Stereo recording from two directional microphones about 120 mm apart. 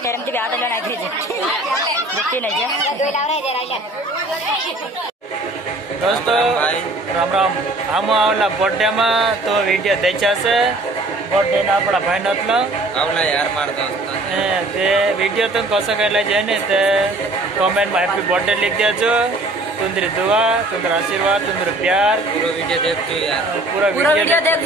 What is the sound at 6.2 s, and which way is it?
A man's voice, centre (ahead or behind).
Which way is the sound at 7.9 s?
Centre (ahead or behind).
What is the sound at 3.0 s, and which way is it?
Speech, 80° left.